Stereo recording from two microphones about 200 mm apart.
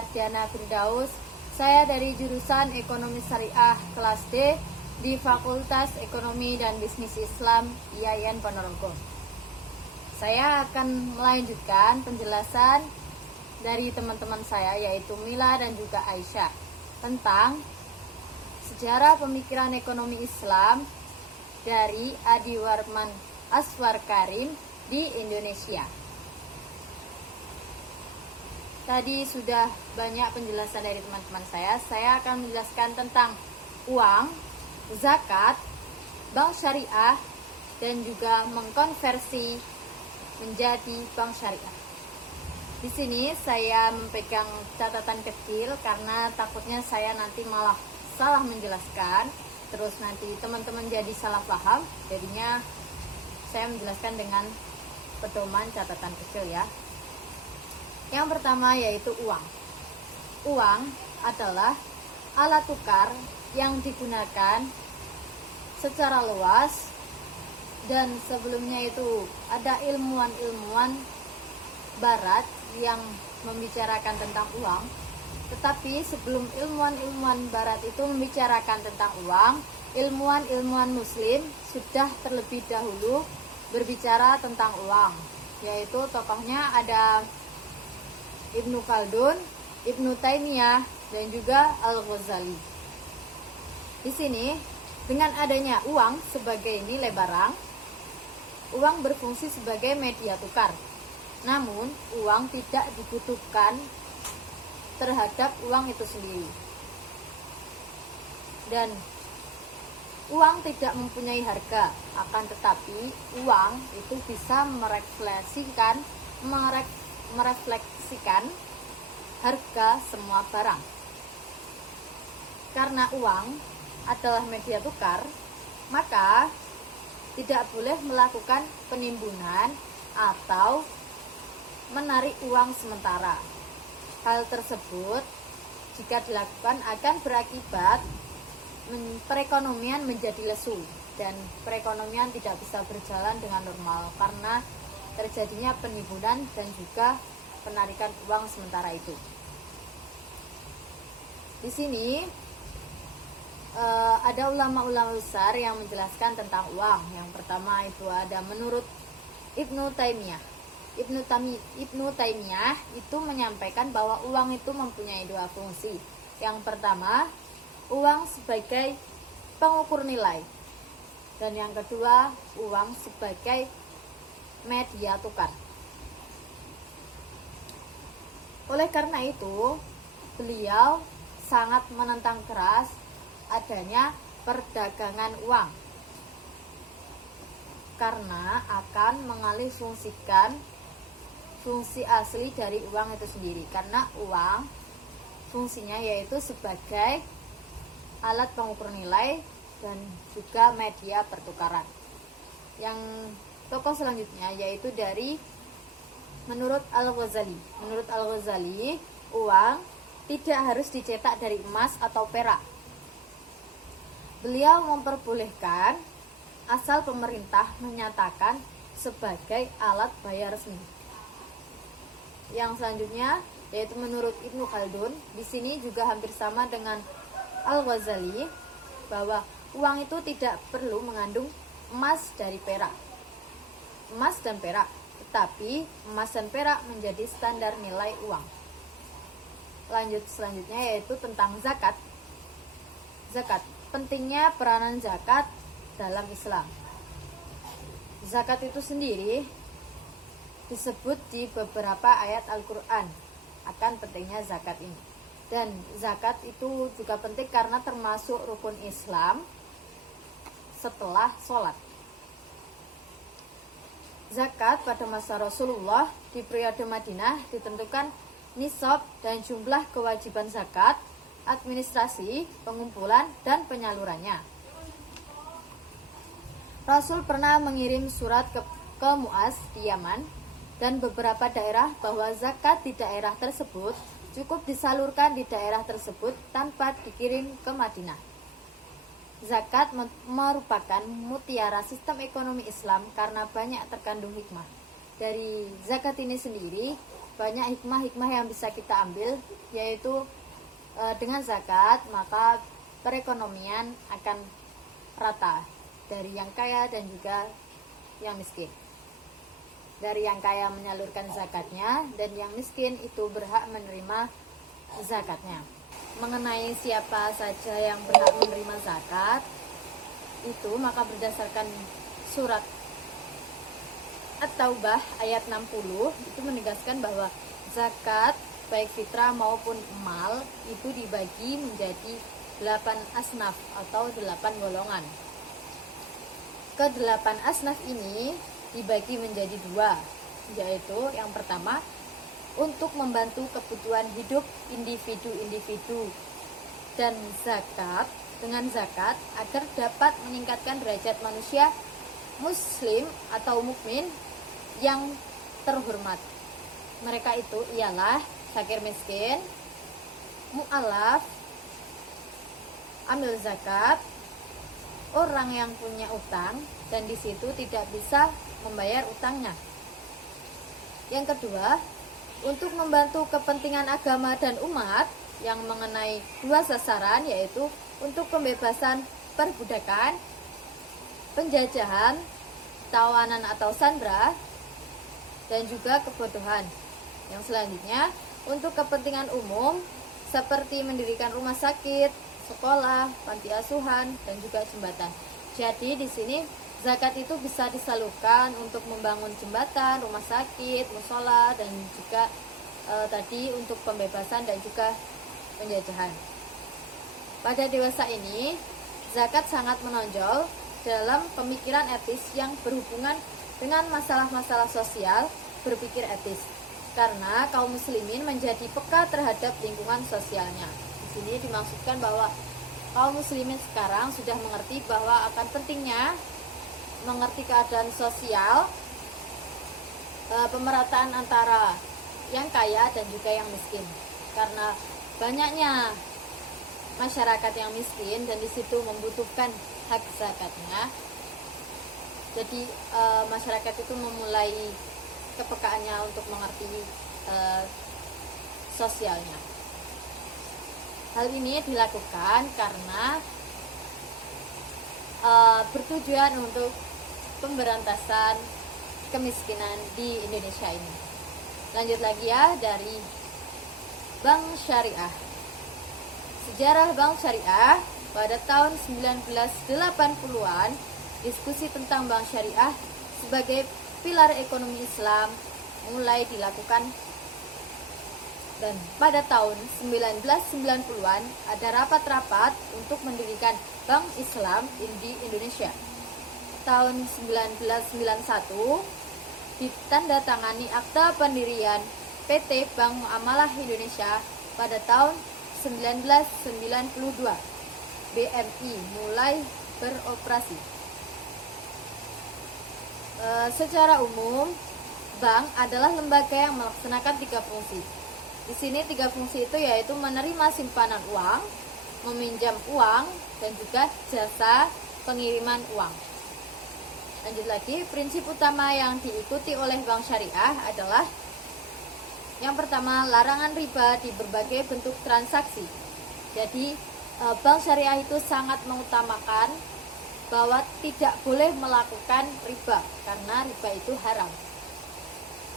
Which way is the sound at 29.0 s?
15° left (ahead or behind).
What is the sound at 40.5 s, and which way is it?
Speech, 15° left (ahead or behind).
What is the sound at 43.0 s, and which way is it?
Speech, 15° left (ahead or behind).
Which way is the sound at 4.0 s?
15° left (ahead or behind).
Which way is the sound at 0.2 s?
15° left (ahead or behind).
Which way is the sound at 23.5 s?
15° left (ahead or behind).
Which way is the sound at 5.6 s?
15° left (ahead or behind).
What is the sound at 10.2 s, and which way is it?
Speech, 15° left (ahead or behind).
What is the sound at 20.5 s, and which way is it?
Speech, 15° left (ahead or behind).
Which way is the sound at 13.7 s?
15° left (ahead or behind).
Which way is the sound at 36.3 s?
15° left (ahead or behind).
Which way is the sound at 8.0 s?
15° left (ahead or behind).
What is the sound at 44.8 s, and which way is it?
Speech, 15° left (ahead or behind).